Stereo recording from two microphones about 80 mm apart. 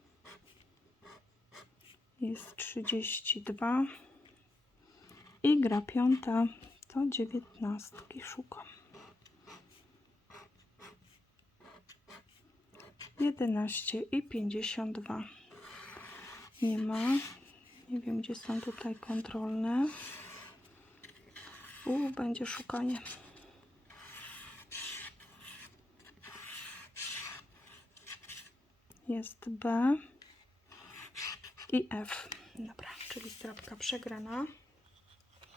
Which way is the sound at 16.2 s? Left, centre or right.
Left.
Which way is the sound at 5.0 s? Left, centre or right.
Left.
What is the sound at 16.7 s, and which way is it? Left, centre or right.
Speech, centre.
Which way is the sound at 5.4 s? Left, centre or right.
Left.